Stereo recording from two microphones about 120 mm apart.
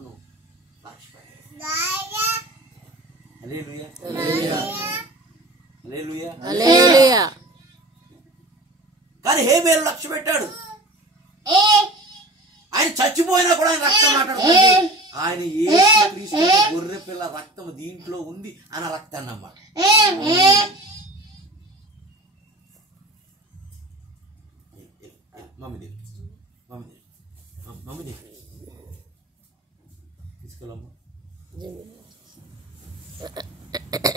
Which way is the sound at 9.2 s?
30° right (ahead or behind).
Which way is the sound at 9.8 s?
25° right (ahead or behind).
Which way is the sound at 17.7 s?
35° right (ahead or behind).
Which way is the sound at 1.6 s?
20° right (ahead or behind).